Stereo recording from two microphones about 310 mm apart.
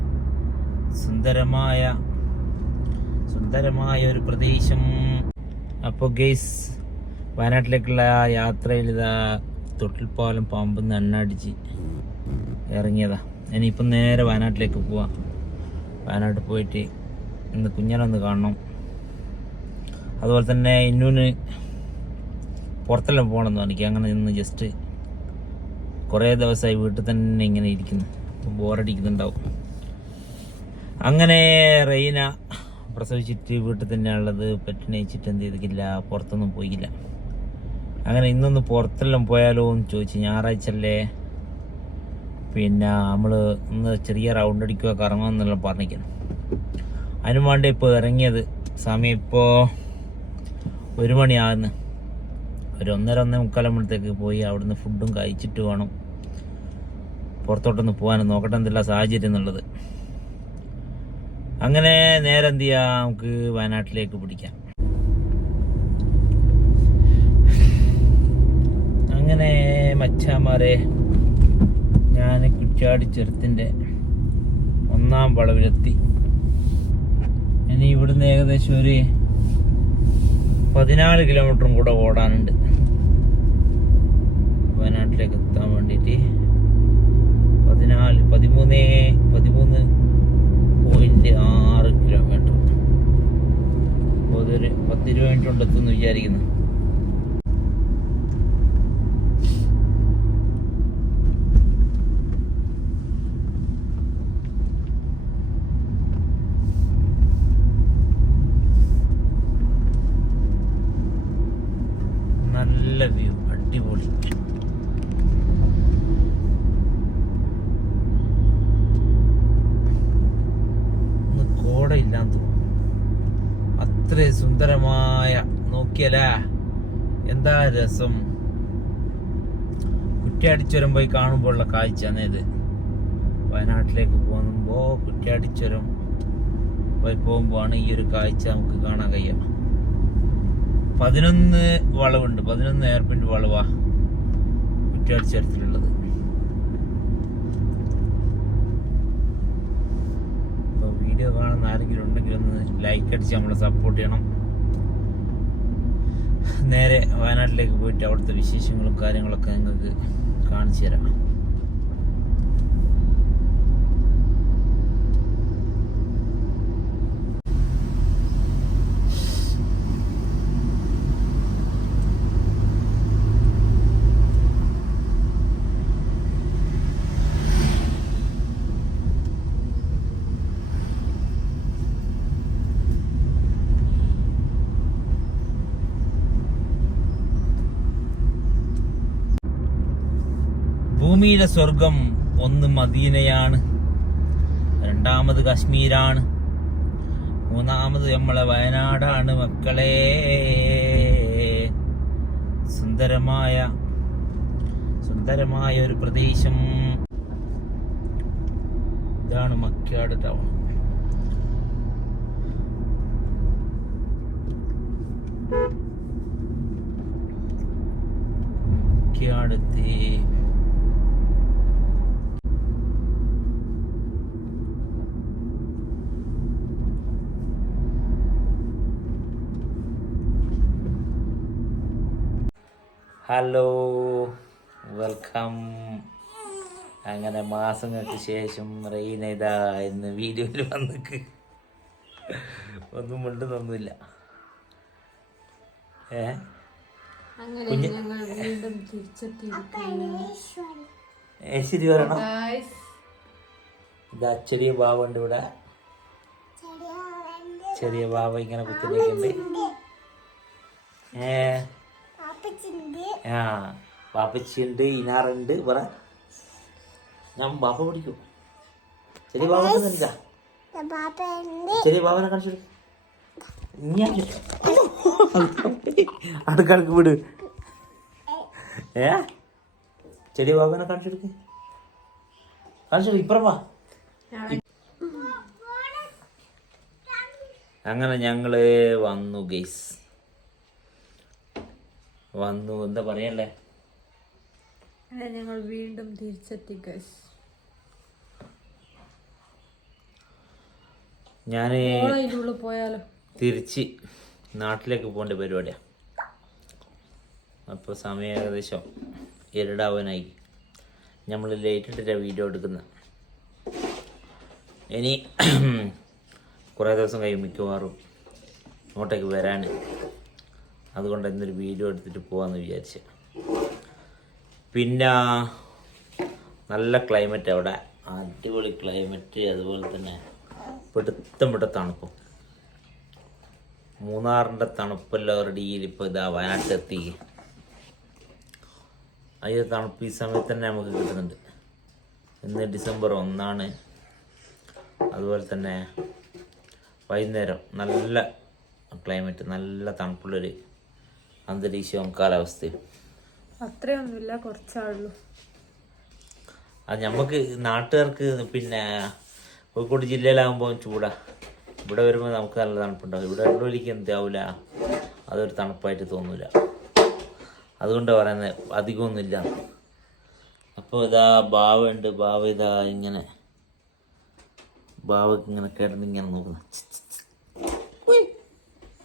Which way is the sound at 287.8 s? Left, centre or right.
Centre.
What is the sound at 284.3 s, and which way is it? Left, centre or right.
Cat, centre.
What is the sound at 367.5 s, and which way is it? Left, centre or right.
Speech, centre.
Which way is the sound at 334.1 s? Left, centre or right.
Centre.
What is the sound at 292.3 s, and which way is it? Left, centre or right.
Speech, centre.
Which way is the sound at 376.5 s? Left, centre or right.
Right.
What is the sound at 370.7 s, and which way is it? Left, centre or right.
Speech, centre.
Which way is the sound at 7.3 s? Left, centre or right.
Centre.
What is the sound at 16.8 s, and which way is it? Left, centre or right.
Speech, centre.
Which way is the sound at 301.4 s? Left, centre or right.
Centre.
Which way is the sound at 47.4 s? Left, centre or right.
Centre.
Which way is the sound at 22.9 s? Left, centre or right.
Centre.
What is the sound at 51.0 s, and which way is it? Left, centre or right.
Speech, centre.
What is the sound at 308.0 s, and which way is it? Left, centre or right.
Speech, centre.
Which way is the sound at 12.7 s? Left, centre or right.
Centre.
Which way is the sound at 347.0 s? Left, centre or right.
Centre.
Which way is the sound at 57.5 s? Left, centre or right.
Centre.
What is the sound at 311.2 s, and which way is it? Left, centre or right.
Speech, centre.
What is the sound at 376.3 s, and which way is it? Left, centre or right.
Speech, right.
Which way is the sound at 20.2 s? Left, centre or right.
Centre.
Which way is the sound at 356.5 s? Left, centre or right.
Centre.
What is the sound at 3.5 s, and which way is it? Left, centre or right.
Speech, centre.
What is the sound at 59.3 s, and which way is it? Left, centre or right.
A man's voice, right.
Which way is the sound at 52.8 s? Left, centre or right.
Centre.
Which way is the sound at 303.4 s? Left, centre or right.
Centre.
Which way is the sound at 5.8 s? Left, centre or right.
Centre.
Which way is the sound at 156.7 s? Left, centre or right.
Centre.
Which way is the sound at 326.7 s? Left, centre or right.
Centre.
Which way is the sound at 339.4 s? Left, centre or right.
Centre.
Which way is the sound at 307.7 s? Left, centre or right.
Centre.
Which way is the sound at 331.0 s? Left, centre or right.
Centre.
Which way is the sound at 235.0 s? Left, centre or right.
Centre.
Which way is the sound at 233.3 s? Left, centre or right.
Centre.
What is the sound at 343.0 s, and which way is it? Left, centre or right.
Speech, centre.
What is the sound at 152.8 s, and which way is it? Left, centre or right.
Speech, centre.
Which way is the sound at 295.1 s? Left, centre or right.
Centre.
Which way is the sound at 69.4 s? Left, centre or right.
Centre.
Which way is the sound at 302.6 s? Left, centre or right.
Centre.